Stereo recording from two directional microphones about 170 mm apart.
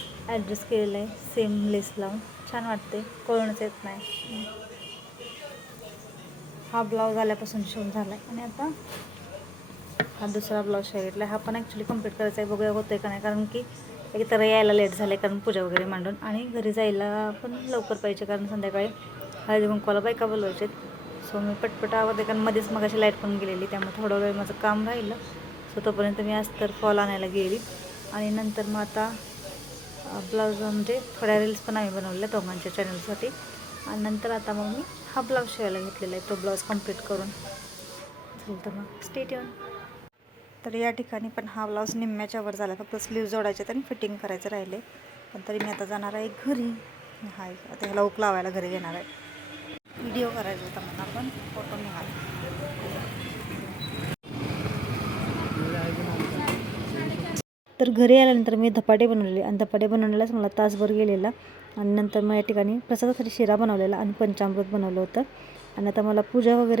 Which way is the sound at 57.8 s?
30° right (ahead or behind).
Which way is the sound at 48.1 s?
5° left (ahead or behind).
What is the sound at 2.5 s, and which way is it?
A woman's voice, centre (ahead or behind).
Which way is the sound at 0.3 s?
5° left (ahead or behind).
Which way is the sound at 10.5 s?
Centre (ahead or behind).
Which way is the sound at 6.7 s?
5° right (ahead or behind).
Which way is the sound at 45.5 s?
5° left (ahead or behind).